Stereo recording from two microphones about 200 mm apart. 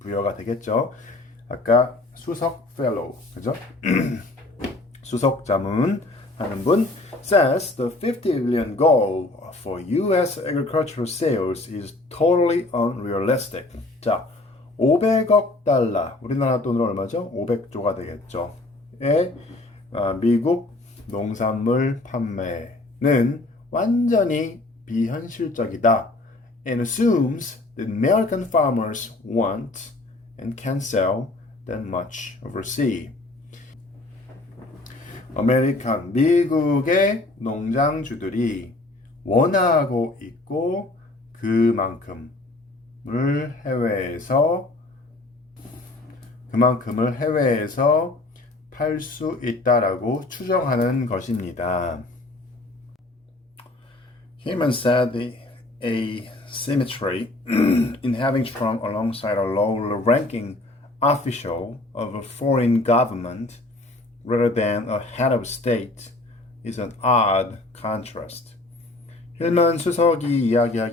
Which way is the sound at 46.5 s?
40° left (ahead or behind).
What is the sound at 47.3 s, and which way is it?
Speech, 45° left (ahead or behind).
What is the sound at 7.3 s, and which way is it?
Speech, 30° left (ahead or behind).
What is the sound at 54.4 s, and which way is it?
Speech, 25° left (ahead or behind).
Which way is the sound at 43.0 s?
40° left (ahead or behind).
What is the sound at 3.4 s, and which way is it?
Speech, 40° left (ahead or behind).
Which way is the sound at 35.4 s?
35° left (ahead or behind).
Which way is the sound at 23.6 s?
40° left (ahead or behind).